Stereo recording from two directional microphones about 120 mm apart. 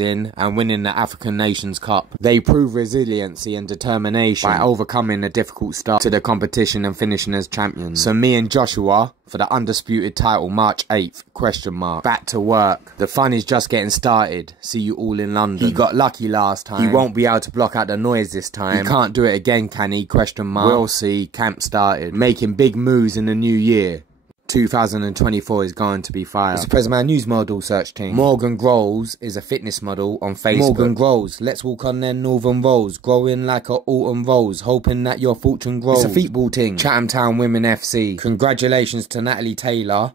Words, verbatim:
and winning the African Nations Cup. They proved resiliency and determination by overcoming a difficult start to the competition and finishing as champions. So me and Joshua, for the undisputed title, March eighth, question mark. Back to work. The fun is just getting started. See you all in London. He got lucky last time. He won't be able to block out the noise this time. He can't do it again, can he? Question mark. We'll see. Camp started. Making big moves in the new year. two thousand twenty-four is going to be fire. It's the Presman News model search team. Morgan Groves is a fitness model on Facebook. Morgan Groves, let's walk on their northern rolls, growing like a autumn rose, hoping that your fortune grows. It's a football team. Chatham Town Women F C. Congratulations to Natalie Taylor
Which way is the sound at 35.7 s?
30° right (ahead or behind).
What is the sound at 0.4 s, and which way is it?
Speech, 45° right (ahead or behind).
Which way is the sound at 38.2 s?
55° right (ahead or behind).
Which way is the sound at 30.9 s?
45° right (ahead or behind).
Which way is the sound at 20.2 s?
35° right (ahead or behind).